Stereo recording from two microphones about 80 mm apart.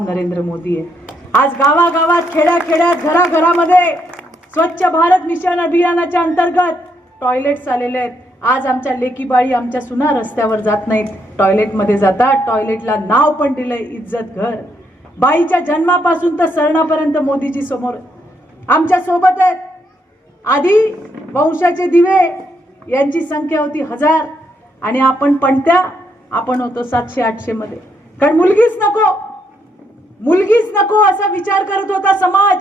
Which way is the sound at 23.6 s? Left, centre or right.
Left.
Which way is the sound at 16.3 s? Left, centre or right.
Left.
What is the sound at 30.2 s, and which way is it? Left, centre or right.
A woman's voice, left.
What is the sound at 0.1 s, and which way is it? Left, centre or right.
A woman's voice, left.